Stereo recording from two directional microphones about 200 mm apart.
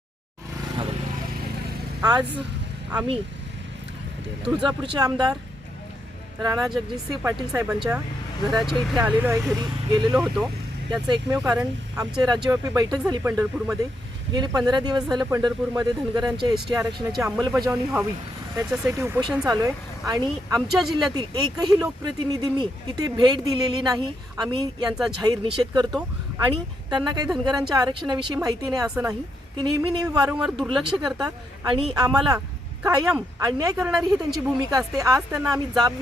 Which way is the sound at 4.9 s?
20° right (ahead or behind).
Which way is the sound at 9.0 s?
10° right (ahead or behind).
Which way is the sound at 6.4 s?
20° right (ahead or behind).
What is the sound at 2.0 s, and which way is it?
Speech, 20° right (ahead or behind).